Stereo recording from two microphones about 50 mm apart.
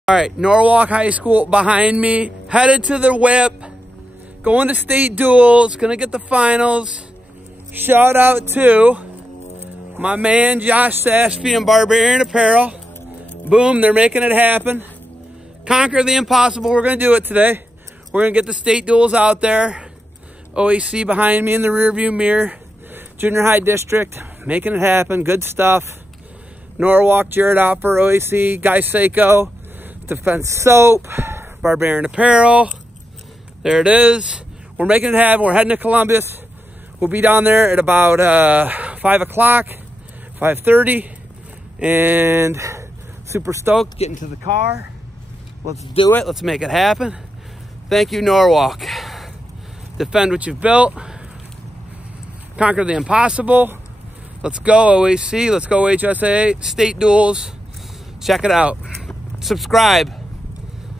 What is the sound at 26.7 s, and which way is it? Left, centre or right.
Speech, right.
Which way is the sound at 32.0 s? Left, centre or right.
Right.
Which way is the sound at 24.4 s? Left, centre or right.
Right.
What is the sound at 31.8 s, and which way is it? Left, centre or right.
Speech, right.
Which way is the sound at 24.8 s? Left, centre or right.
Right.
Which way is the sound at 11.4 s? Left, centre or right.
Centre.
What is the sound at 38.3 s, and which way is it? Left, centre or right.
Speech, right.